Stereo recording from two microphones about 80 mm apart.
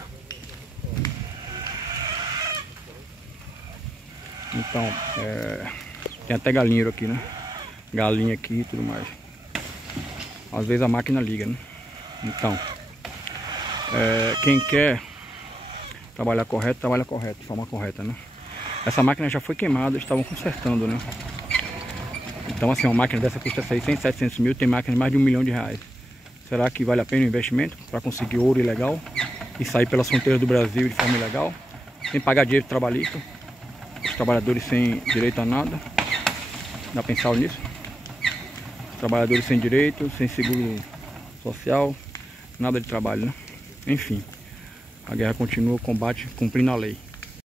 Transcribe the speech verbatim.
Então, é, tem até galinheiro aqui, né? Galinha aqui e tudo mais. Às vezes a máquina liga, né? Então, é, quem quer trabalhar correto, trabalha correto, de forma correta, né? Essa máquina já foi queimada, estavam consertando, né? Então, assim, uma máquina dessa custa seiscentos, setecentos mil, tem máquina de mais de um milhão de reais. Será que vale a pena o investimento para conseguir ouro ilegal e sair pelas fronteiras do Brasil de forma ilegal, sem pagar direito trabalhista? Os trabalhadores sem direito a nada. Já pensaram nisso? Os trabalhadores sem direito, sem seguro social, nada de trabalho, né? Enfim, a guerra continua, o combate cumprindo a lei.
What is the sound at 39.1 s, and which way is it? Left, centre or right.
Speech, centre.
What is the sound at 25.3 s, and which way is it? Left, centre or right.
Speech, centre.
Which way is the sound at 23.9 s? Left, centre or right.
Centre.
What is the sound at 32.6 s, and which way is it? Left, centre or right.
Speech, centre.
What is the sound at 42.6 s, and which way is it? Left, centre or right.
Speech, centre.